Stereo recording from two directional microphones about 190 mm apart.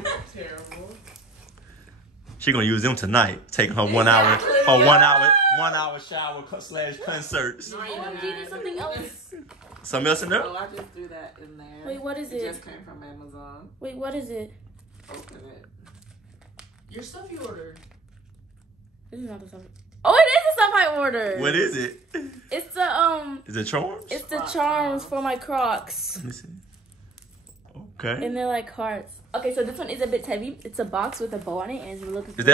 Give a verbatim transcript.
Terrible. She gonna use them tonight, taking her one exactly. hour, her one hour, one hour shower slash concerts. No, you did something else. Something else in there? Oh, I just threw that in there. Wait, what is it? It just came from Amazon. Wait, what is it? Open it. Your stuff you ordered. This is not the stuff. Oh, it is the stuff I ordered. What is it? It's the um. Is it charms? It's the Crocs. charms for my Crocs. Let me see. Okay. And they're like hearts. Okay, so this one is a bit heavy. It's a box with a bow on it, and it looks.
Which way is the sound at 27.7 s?
Centre (ahead or behind).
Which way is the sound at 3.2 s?
10° left (ahead or behind).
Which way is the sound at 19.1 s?
5° right (ahead or behind).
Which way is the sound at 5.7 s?
25° left (ahead or behind).